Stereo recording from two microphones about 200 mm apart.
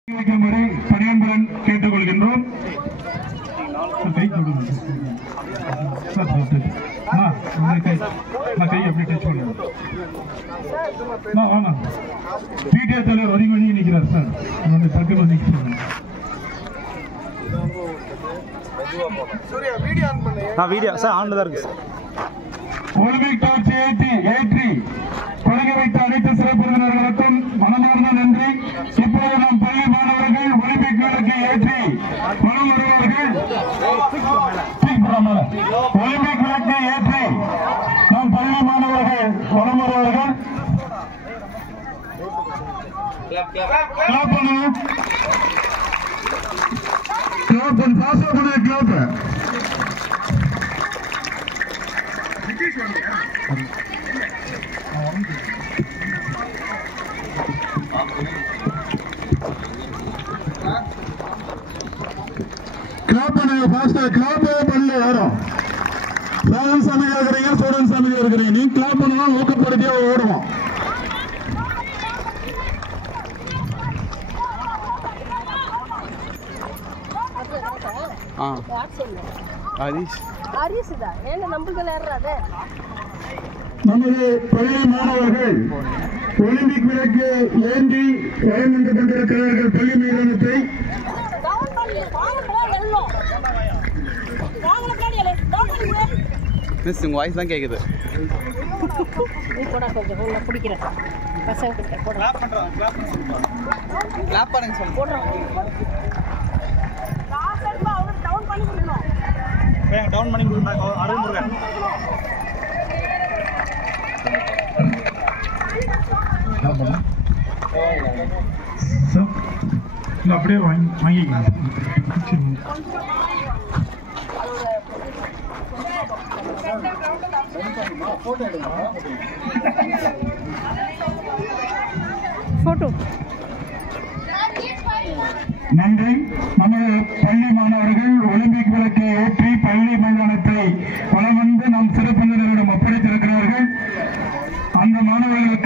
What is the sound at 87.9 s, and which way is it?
A man's voice, 40° right (ahead or behind).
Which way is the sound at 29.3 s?
60° left (ahead or behind).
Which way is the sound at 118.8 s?
60° left (ahead or behind).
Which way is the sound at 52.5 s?
60° left (ahead or behind).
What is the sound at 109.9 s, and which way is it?
Speech, 35° left (ahead or behind).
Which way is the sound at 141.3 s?
60° left (ahead or behind).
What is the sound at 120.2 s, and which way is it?
Speech, 65° left (ahead or behind).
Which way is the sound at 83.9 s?
15° right (ahead or behind).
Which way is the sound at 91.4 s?
20° left (ahead or behind).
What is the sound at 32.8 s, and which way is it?
Chatter, 60° left (ahead or behind).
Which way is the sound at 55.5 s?
60° left (ahead or behind).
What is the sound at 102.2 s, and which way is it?
Speech, 60° left (ahead or behind).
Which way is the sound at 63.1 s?
50° left (ahead or behind).